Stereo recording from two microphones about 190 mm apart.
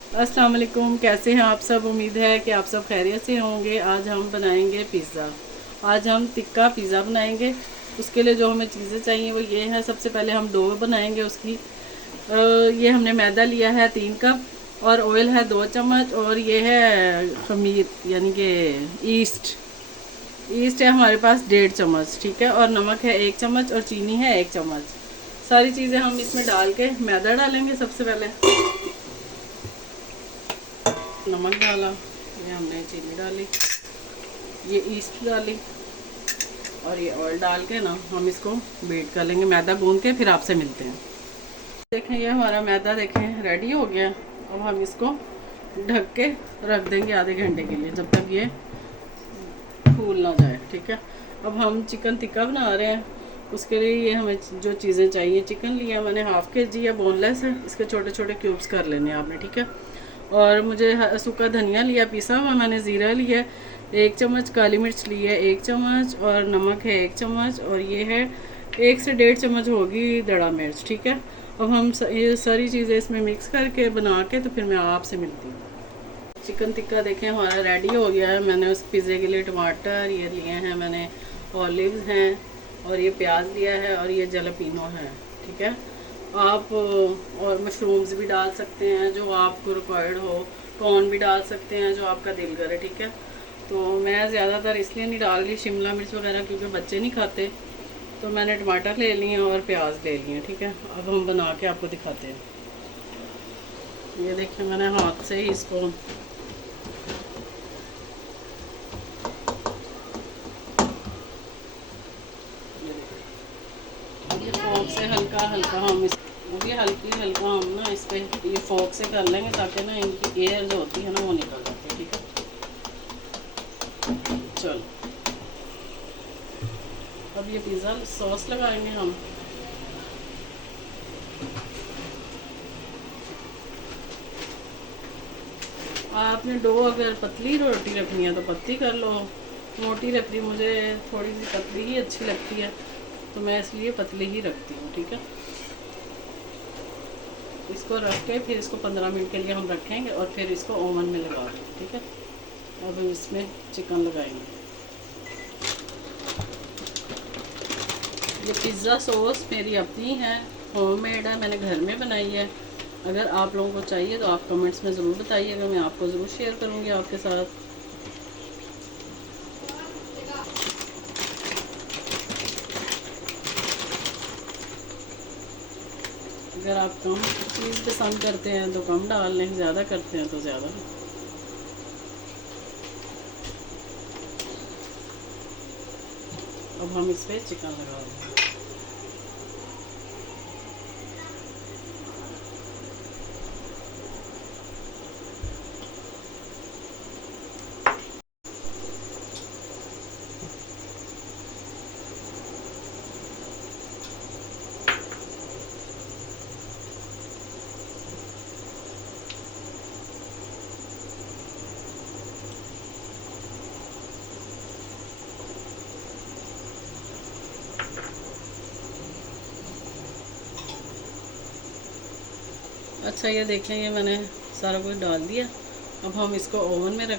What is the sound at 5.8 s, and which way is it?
Speech, 35° right (ahead or behind).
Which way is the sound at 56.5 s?
60° right (ahead or behind).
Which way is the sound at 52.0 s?
30° right (ahead or behind).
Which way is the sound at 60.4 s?
65° right (ahead or behind).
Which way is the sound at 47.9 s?
55° right (ahead or behind).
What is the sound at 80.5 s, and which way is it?
Speech, 70° right (ahead or behind).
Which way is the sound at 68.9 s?
45° right (ahead or behind).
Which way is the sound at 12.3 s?
40° right (ahead or behind).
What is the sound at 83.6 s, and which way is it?
Stir, 65° right (ahead or behind).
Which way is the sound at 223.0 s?
70° right (ahead or behind).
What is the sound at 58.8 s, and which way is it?
Speech, 55° right (ahead or behind).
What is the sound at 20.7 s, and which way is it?
Speech, 50° right (ahead or behind).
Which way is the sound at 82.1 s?
65° right (ahead or behind).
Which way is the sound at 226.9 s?
70° right (ahead or behind).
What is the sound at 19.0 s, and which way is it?
Speech, 50° right (ahead or behind).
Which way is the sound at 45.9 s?
50° right (ahead or behind).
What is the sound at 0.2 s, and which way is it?
Speech, 40° right (ahead or behind).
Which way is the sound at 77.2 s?
70° right (ahead or behind).